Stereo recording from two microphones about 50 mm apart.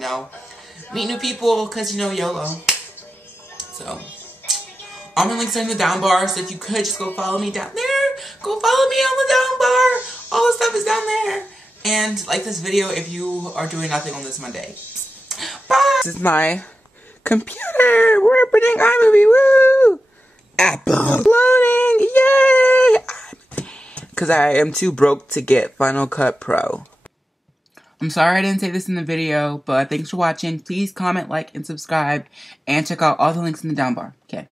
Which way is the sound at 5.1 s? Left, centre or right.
Centre.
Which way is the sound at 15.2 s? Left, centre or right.
Centre.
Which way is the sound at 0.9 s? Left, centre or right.
Centre.